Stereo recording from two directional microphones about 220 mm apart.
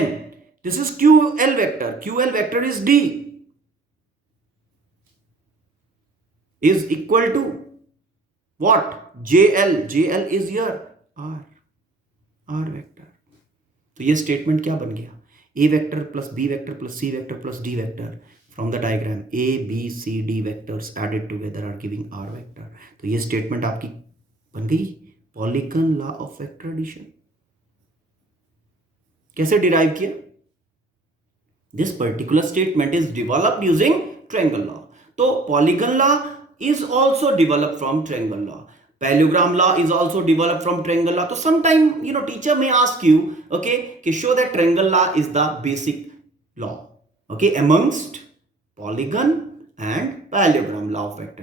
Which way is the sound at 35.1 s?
35° right (ahead or behind).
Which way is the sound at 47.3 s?
35° right (ahead or behind).